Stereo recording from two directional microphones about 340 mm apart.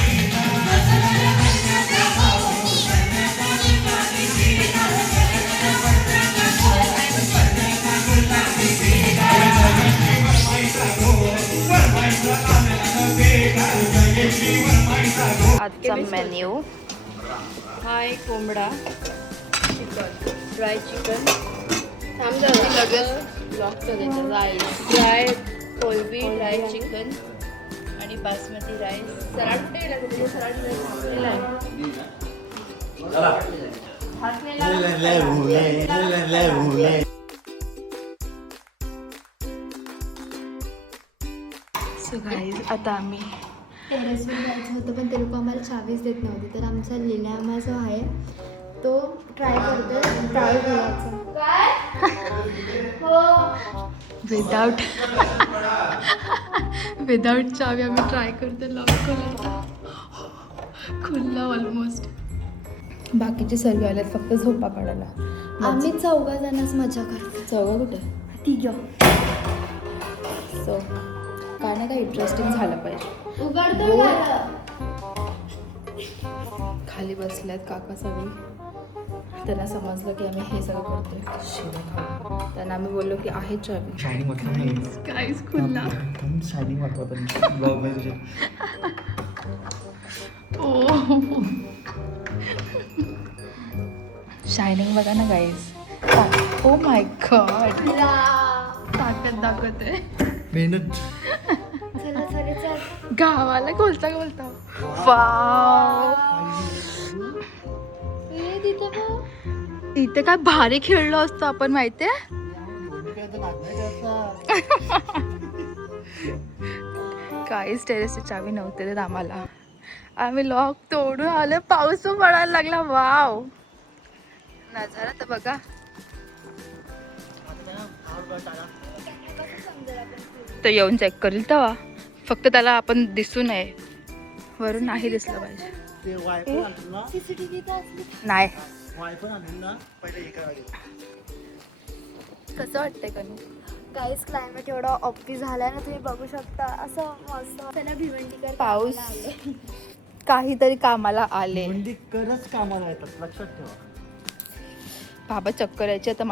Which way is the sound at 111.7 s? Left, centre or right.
Centre.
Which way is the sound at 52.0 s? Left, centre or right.
Centre.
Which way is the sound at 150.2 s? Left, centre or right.
Centre.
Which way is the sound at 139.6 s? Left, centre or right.
Left.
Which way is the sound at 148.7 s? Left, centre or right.
Centre.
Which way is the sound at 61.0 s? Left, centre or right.
Centre.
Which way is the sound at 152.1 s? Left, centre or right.
Right.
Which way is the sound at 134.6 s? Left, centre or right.
Centre.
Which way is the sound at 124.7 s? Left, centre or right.
Centre.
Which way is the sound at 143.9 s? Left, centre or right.
Centre.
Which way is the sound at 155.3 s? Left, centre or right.
Centre.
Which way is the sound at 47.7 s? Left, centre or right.
Right.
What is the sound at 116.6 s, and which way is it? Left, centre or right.
Speech, centre.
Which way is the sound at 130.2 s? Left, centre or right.
Centre.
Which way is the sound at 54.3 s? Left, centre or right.
Centre.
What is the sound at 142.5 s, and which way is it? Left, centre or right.
A woman's voice, centre.